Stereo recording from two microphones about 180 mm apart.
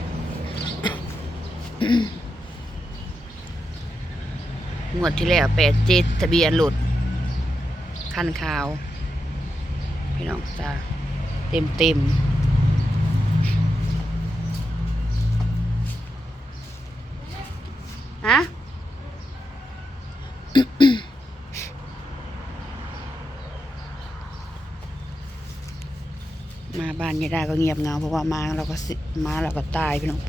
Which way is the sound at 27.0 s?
5° left (ahead or behind).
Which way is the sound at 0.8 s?
25° left (ahead or behind).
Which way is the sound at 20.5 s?
25° left (ahead or behind).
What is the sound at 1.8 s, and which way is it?
Speech, 25° left (ahead or behind).